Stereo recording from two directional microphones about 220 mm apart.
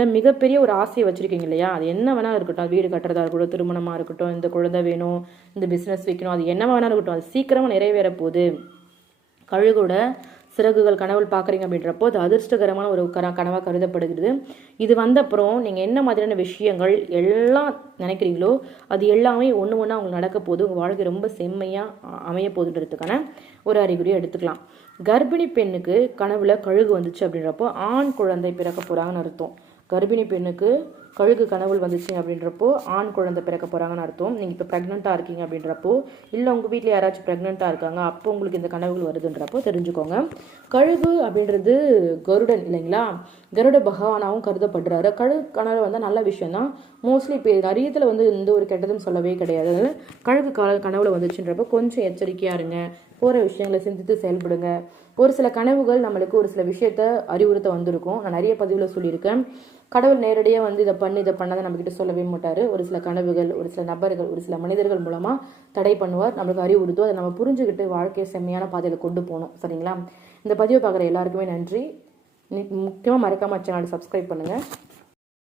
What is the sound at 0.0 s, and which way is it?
A woman's voice, centre (ahead or behind).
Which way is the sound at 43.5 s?
25° left (ahead or behind).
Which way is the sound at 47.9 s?
25° left (ahead or behind).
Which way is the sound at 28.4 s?
15° right (ahead or behind).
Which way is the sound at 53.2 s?
10° right (ahead or behind).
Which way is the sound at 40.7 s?
25° right (ahead or behind).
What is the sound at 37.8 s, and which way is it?
Speech, 15° right (ahead or behind).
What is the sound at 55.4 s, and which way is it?
Speech, 20° left (ahead or behind).